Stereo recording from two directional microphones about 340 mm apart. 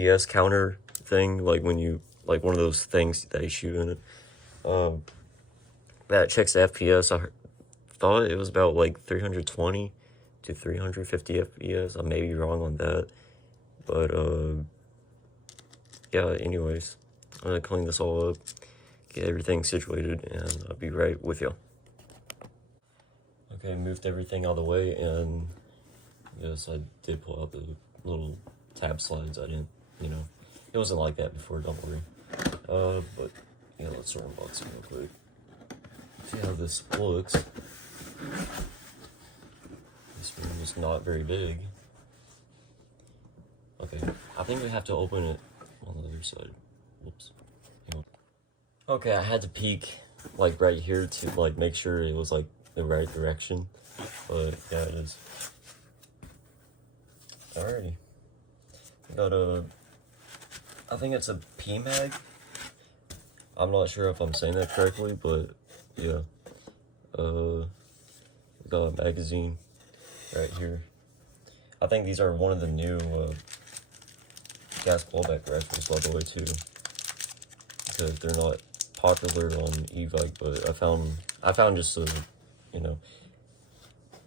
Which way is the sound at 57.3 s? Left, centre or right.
Centre.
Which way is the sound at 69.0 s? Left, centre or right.
Centre.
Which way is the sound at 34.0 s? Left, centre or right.
Centre.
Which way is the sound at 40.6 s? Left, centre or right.
Centre.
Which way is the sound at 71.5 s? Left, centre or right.
Centre.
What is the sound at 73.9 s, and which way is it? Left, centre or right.
Crumpling, centre.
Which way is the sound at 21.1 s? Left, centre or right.
Centre.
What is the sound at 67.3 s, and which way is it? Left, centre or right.
Speech, right.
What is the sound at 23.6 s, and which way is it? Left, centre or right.
Speech, centre.